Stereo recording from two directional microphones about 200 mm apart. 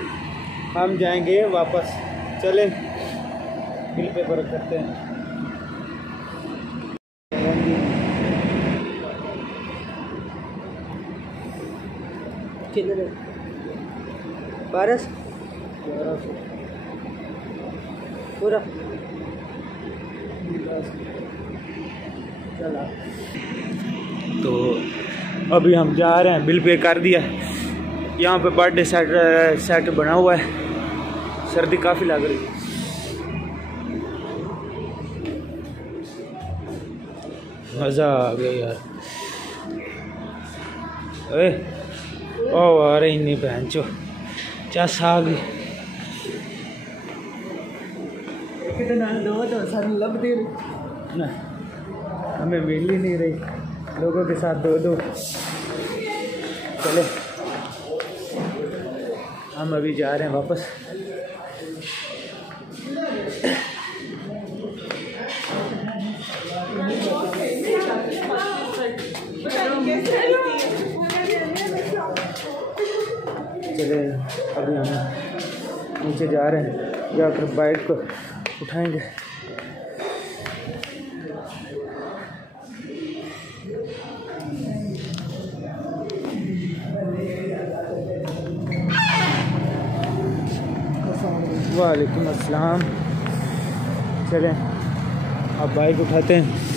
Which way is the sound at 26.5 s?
10° left (ahead or behind).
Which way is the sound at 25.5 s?
25° left (ahead or behind).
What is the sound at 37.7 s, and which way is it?
Speech, centre (ahead or behind).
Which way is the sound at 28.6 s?
Centre (ahead or behind).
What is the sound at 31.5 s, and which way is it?
A man's voice, 10° left (ahead or behind).